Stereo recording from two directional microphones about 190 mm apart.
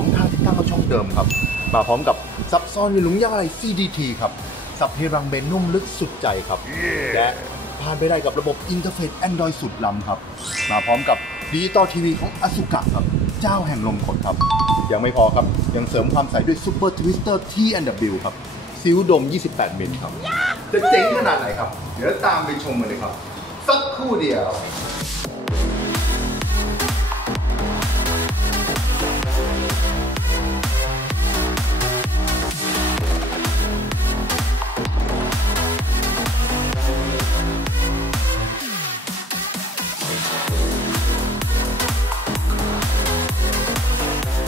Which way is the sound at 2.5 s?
30° left (ahead or behind).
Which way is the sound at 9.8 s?
25° left (ahead or behind).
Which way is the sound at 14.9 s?
30° left (ahead or behind).